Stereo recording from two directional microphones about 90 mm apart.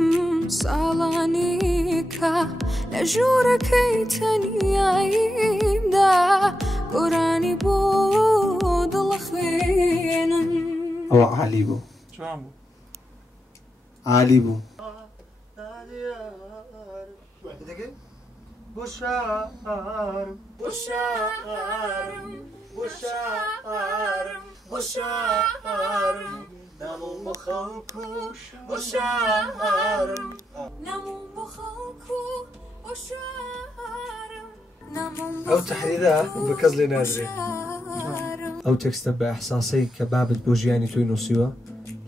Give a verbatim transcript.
ساڵانێکە لە ژوورەکەی تەنیاییمدا گۆرانی بۆ دڵە خوێنم. ئەوە عالی بوو، عالی بوو. بشارم بشارم بشارم بشارم نمو بخلكوش بشارم نمو بخلكو بشارم نمو أو تحريرها بكز لي نادري أو تكستب بإحساسي كبابت بوجياني توي نصيوه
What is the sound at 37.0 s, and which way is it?
Music, 30° left (ahead or behind).